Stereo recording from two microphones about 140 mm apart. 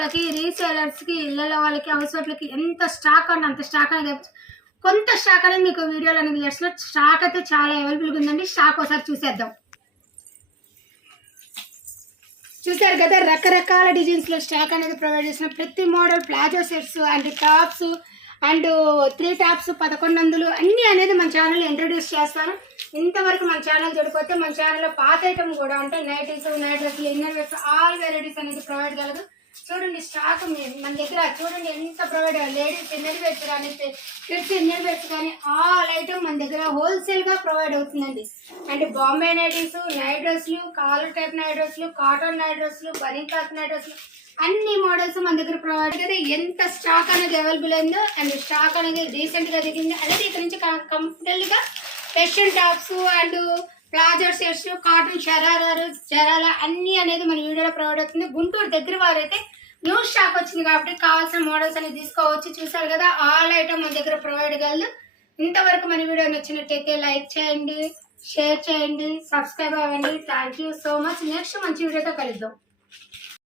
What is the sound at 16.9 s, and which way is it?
A woman's voice, 75° right (ahead or behind).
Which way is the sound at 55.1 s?
60° left (ahead or behind).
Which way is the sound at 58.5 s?
45° left (ahead or behind).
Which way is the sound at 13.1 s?
60° right (ahead or behind).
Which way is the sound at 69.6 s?
15° left (ahead or behind).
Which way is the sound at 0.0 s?
5° left (ahead or behind).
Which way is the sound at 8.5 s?
20° left (ahead or behind).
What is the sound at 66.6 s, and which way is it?
Speech, 90° left.